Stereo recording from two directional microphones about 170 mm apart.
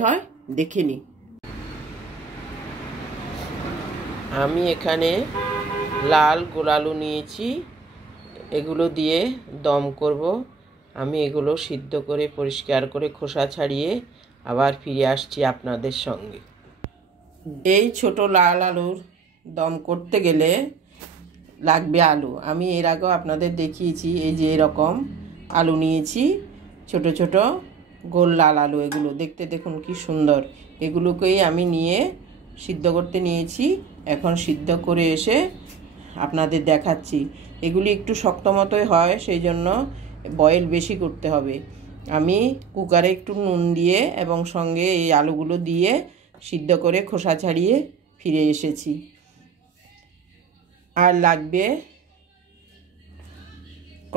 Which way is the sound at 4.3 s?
Centre (ahead or behind).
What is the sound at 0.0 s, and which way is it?
Speech, 45° right (ahead or behind).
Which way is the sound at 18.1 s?
45° right (ahead or behind).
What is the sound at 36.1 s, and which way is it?
A man's voice, 40° right (ahead or behind).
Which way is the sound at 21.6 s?
40° right (ahead or behind).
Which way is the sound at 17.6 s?
45° right (ahead or behind).